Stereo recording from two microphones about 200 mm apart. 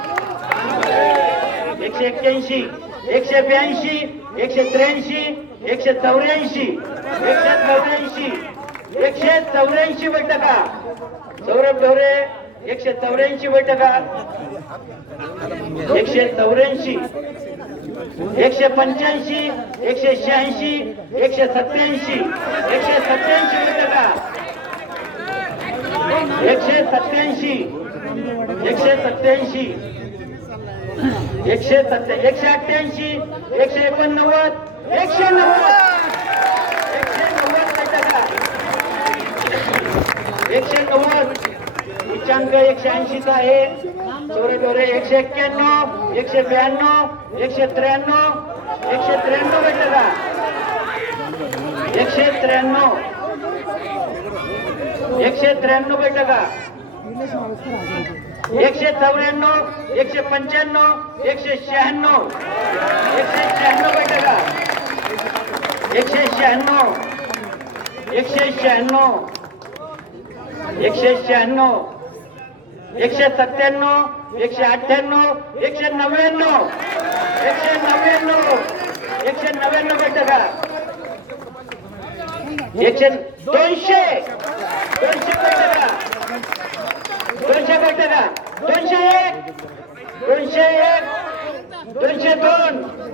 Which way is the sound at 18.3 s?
40° right (ahead or behind).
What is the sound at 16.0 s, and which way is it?
A man's voice, 45° right (ahead or behind).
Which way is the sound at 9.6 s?
40° right (ahead or behind).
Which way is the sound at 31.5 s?
40° right (ahead or behind).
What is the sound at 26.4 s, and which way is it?
A man's voice, 40° right (ahead or behind).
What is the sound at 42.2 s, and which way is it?
A man's voice, 40° right (ahead or behind).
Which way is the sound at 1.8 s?
40° right (ahead or behind).